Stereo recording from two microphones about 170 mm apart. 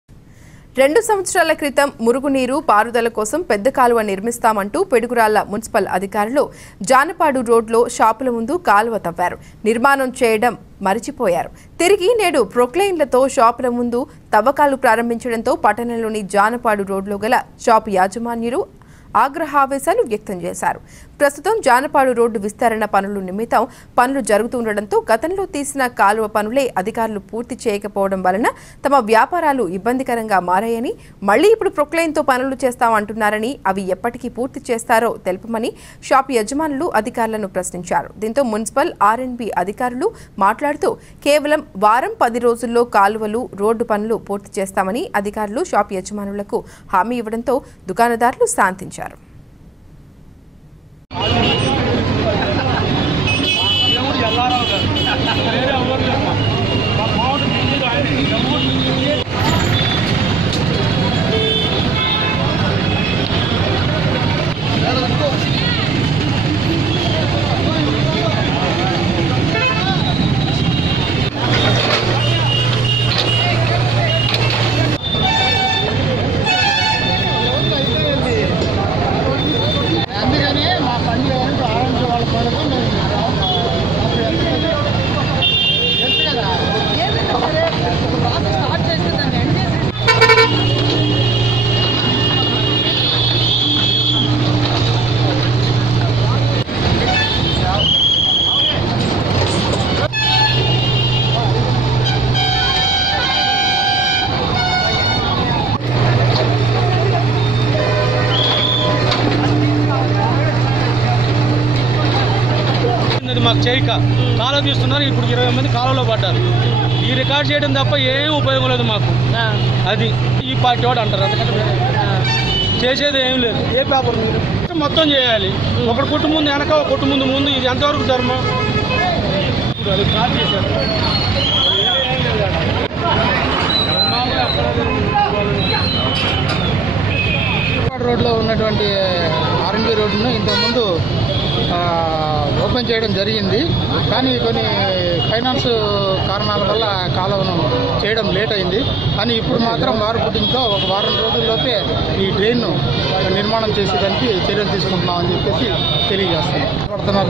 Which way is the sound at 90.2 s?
65° left (ahead or behind).